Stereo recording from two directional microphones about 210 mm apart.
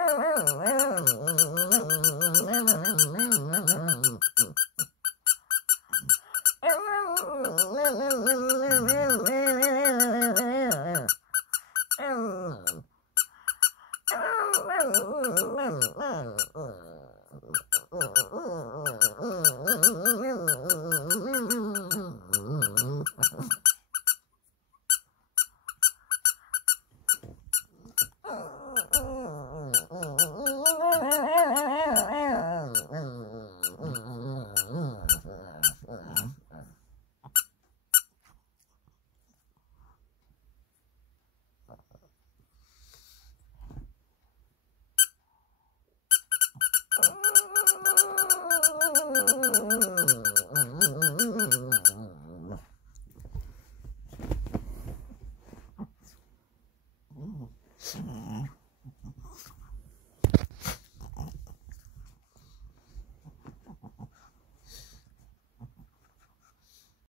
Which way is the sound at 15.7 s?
45° left (ahead or behind).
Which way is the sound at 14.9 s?
50° left (ahead or behind).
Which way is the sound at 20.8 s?
30° left (ahead or behind).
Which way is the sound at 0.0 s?
25° left (ahead or behind).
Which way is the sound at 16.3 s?
45° left (ahead or behind).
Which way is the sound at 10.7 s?
15° left (ahead or behind).